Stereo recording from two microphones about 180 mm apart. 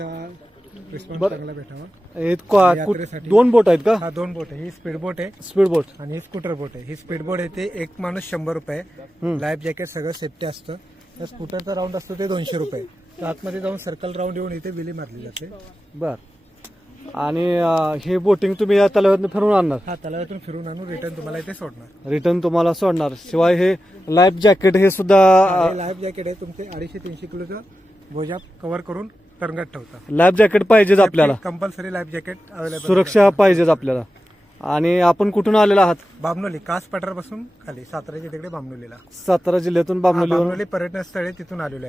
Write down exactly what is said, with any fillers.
Response चांगला भेटावा. दोन बोट आहेत का? हा दोन बोट आहे. ही स्पीड बोट आहे. स्पीड बोट आणि ही स्कूटर बोट आहे. ही स्पीड बोट आहे ते एक माणूस शंभर रुपये, लाईफ जॅकेट सगळं सेफ्टी असतं. त्या स्कूटरचा राऊंड असतो ते दोनशे रुपये. आतमध्ये जाऊन सर्कल राऊंड येऊन इथे विली मारली जाते. बर. आणि हे बोटिंग तुम्ही या तलावातून फिरून आणणार? हा तलावातून फिरून आणून रिटर्न तुम्हाला इथे सोडणार. रिटर्न तुम्हाला सोडणार. शिवाय हे लाईफ जॅकेट हे सुद्धा लाईफ जॅकेट आहे तुमचे अडीचशे तीनशे किलोचा बोजा कव्हर करून तरंगत ठेवता. लाईफ जॅकेट पाहिजेच आपल्याला. Compulsory life jacket available. सुरक्षा पाहिजेच आपल्याला. आणि आपण कुठून आलेला आहात? बामनोली. कास पठारापासून खाली सातारा जिल्ह्याकडे बामनोलीला. सातारा जिल्ह्यातून बामनोली पर्यटन स्थळ आहे तिथून आलेलो आहे.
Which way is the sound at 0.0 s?
70° right (ahead or behind).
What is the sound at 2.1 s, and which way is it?
Speech, 5° right (ahead or behind).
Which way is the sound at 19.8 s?
45° right (ahead or behind).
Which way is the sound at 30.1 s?
10° left (ahead or behind).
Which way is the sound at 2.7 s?
45° right (ahead or behind).